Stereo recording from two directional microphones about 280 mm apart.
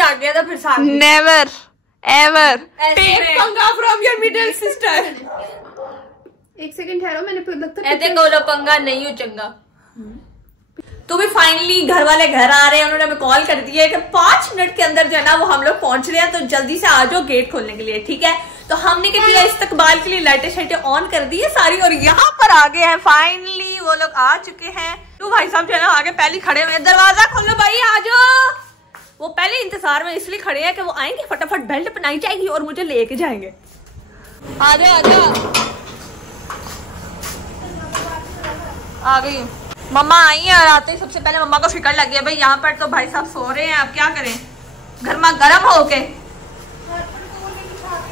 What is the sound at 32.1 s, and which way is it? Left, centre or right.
A woman's voice, centre.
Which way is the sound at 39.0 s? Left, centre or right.
Centre.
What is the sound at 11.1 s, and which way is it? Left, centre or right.
A woman's voice, centre.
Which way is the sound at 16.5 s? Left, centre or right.
Centre.